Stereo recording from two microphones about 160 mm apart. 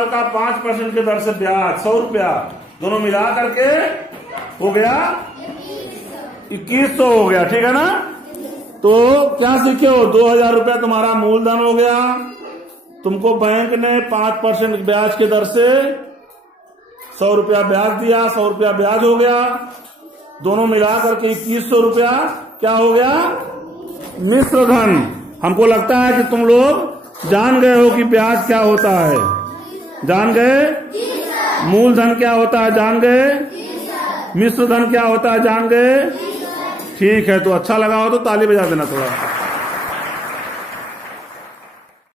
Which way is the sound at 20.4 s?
40° right (ahead or behind).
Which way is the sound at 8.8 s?
30° right (ahead or behind).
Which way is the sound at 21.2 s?
35° right (ahead or behind).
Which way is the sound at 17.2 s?
40° right (ahead or behind).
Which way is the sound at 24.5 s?
5° right (ahead or behind).